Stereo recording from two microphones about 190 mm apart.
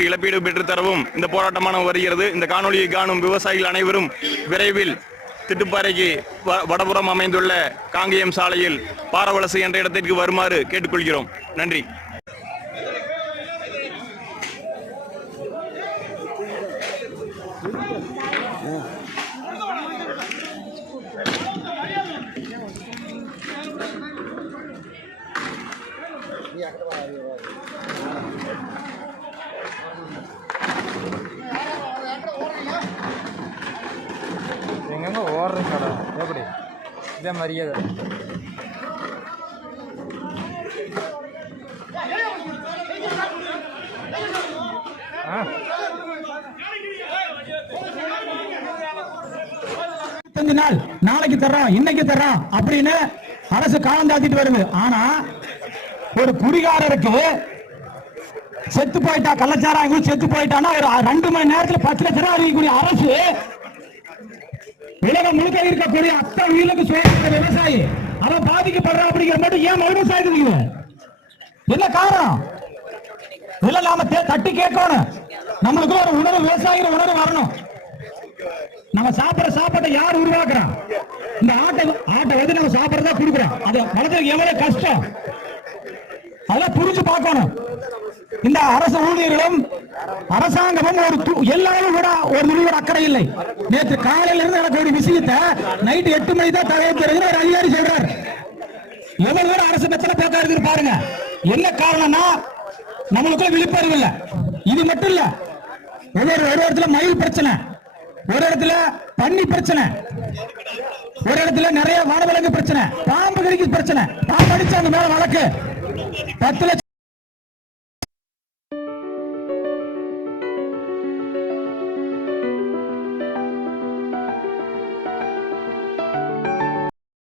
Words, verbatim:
இழப்பீடு பெற்றுத்தரவும் இந்த போராட்டமானது வருகிறது. இந்த காணொலியை காணும் விவசாயிகள் அனைவரும் விரைவில் திட்டுப்பாறைக்கு வடபுறம் அமைந்துள்ள காங்கேயம் சாலையில் பாரவலசு என்ற இடத்திற்கு வருமாறு கேட்டுக்கொள்கிறோம். நன்றி. எங்கெங்க ஓடுறீங்கடா எப்படி இதே மரியாதை நாள் நாளைக்கு தர்றோம் இன்னைக்கு தர்றோம் அப்படின்னு அரசு காலம் தாத்திட்டு வருது. ஆனா ஒரு குடிகாரருக்கு செத்து போயிட்டா கள்ளச்சாராய செத்து போயிட்டான்னா ஒரு ரெண்டு மணி நேரத்துல பத்து லட்சம் ரூபாய் அறிவிக்கக்கூடிய அரசு உலகம் முழுக்க இருக்கக்கூடிய அத்தனை உயிருக்கு சுயமான விவசாயி அவன் பாதிக்கப்படுறான் அப்படிங்கிற மட்டும் ஏன் மௌனம் சாய்க்கிறீங்க? என்ன காரணம்? இதெல்லாம் நாம தட்டி கேட்கணும். நம்மளுக்கு ஒரு உணவு விவசாயிகள் உணவு வரணும். நம்ம சாப்பிடுற சாப்பாட்டை யார் உருவாக்குறான்? இந்த ஆட்டை ஆட்டை வந்து நம்ம சாப்பிடறதா கொடுக்குறோம். அது வளர்த்துக்கு எவ்வளவு கஷ்டம் அதெல்லாம் புரிஞ்சு பார்க்கணும். இந்த அரசு ஊழியர்களும் அரசாங்கமும் ஒரு எல்லாரும் கூட ஒரு நிறுவன அக்கறை இல்லை. நேற்று காலையில இருந்து எனக்கு ஒரு விஷயத்தை நைட்டு எட்டு மணி தான் தகவல் ஒரு அதிகாரி சொல்றாரு. எவ்வளவு பேர் அரசு பிரச்சனை பேசாது பாருங்க. என்ன காரணம்னா நம்மளுக்குள்ள விழிப்புணர்வு இல்லை. இது மட்டும் இல்ல, ஒவ்வொரு ஒரு இடத்துல மயில் பிரச்சனை, ஒரு இடத்துல பன்னி பிரச்சனை, ஒரு இடத்துல நிறைய வனவிலங்கு பிரச்சனை, பாம்பு கடிக்கு பிரச்சனை, பாம்பு அடிச்சு அந்த மேல வழக்கு பத்து லட்சம்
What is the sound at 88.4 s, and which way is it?
Speech, centre (ahead or behind).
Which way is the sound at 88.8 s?
15° right (ahead or behind).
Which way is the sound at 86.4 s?
25° left (ahead or behind).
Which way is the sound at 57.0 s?
30° right (ahead or behind).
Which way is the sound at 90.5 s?
45° right (ahead or behind).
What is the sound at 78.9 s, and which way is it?
A man's voice, 45° left (ahead or behind).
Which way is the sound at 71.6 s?
25° left (ahead or behind).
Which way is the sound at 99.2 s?
65° right (ahead or behind).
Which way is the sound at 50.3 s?
55° right (ahead or behind).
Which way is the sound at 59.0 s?
Centre (ahead or behind).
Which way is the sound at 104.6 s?
65° right (ahead or behind).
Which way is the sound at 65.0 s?
45° left (ahead or behind).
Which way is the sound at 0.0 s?
Centre (ahead or behind).